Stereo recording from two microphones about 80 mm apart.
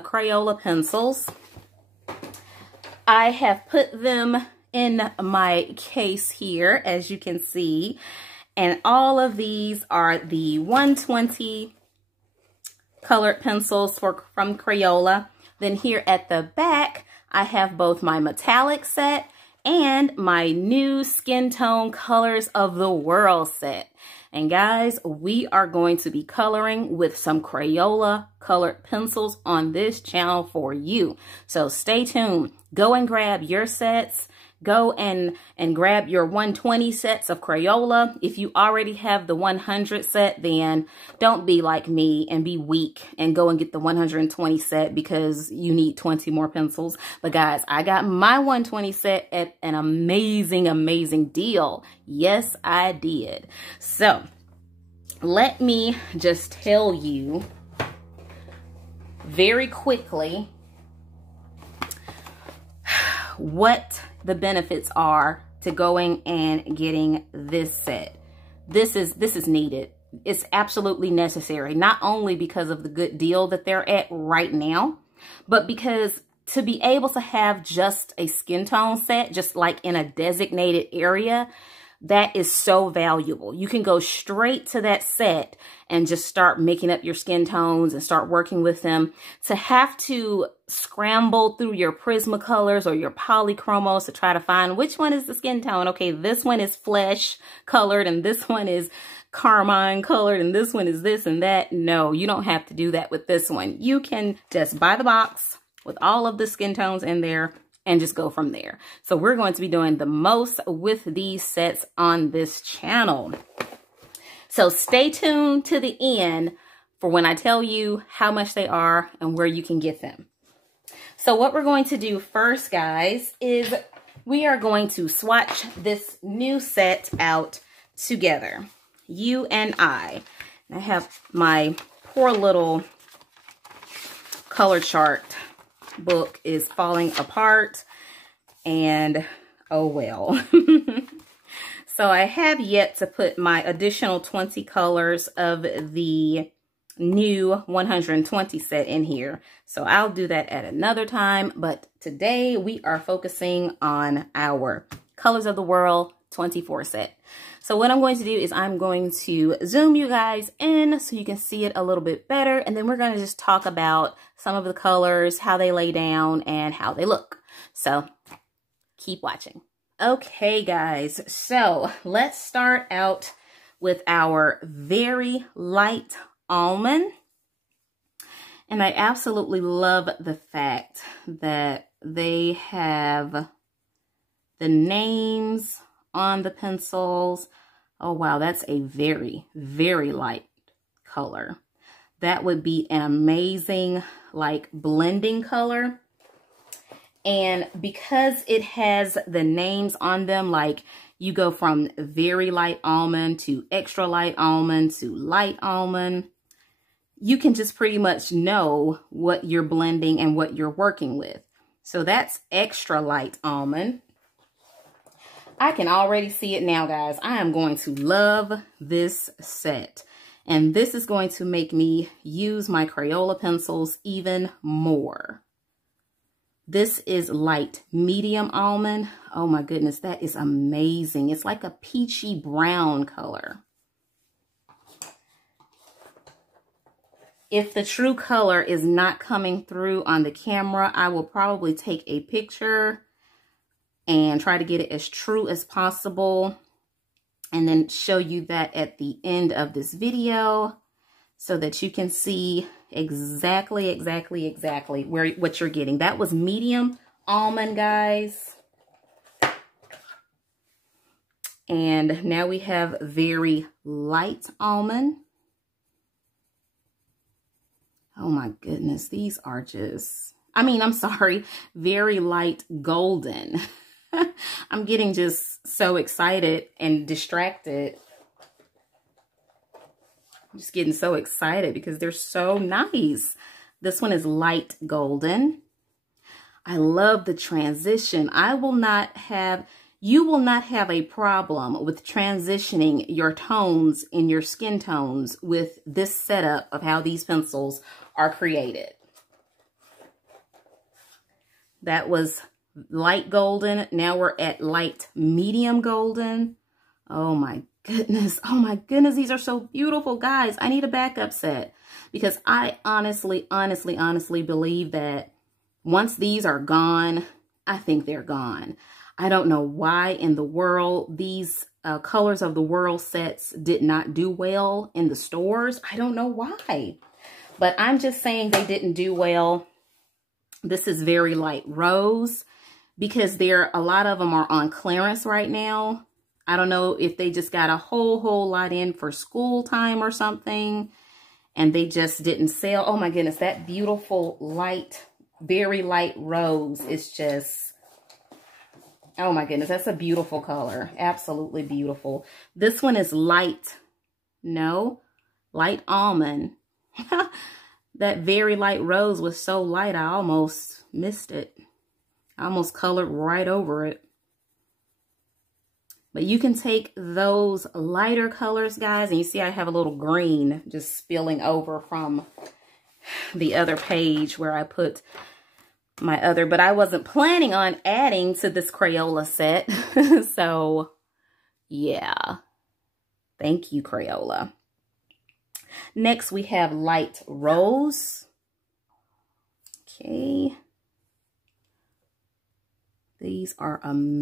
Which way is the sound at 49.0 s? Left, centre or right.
Right.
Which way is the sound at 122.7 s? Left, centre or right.
Centre.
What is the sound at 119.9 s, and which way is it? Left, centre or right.
Speech, centre.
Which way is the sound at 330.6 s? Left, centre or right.
Right.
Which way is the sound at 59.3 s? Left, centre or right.
Centre.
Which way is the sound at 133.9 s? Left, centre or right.
Centre.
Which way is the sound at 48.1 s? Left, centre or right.
Centre.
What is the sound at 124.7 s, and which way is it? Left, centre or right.
Speech, right.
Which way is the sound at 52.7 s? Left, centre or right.
Right.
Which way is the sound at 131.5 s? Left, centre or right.
Centre.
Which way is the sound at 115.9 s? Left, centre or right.
Right.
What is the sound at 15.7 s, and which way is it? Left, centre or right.
A woman's voice, right.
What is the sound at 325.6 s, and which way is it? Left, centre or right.
A woman's voice, centre.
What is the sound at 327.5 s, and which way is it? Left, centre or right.
A woman's voice, centre.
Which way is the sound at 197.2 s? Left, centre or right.
Centre.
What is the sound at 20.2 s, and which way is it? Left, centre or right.
A woman's voice, centre.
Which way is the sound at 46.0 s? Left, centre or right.
Right.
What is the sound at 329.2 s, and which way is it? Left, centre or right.
Speech, centre.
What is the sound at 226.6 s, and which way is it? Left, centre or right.
Speech, right.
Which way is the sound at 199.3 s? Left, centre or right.
Centre.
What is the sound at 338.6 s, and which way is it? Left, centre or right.
Speech, right.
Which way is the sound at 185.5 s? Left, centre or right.
Right.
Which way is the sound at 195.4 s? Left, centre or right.
Centre.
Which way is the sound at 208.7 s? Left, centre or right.
Right.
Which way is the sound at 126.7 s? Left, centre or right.
Centre.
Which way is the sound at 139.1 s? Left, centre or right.
Centre.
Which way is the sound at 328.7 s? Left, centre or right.
Centre.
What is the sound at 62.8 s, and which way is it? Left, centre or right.
Speech, centre.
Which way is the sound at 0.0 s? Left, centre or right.
Right.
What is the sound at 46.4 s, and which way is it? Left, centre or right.
Speech, centre.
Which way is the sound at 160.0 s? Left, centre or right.
Right.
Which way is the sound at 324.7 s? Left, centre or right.
Right.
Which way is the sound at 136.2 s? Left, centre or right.
Right.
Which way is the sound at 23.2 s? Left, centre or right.
Right.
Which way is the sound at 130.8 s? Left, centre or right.
Right.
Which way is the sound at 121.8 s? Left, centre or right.
Centre.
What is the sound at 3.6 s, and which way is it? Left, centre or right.
A woman's voice, centre.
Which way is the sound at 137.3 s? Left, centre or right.
Centre.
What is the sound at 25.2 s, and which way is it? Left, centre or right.
Speech, centre.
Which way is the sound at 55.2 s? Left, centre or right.
Centre.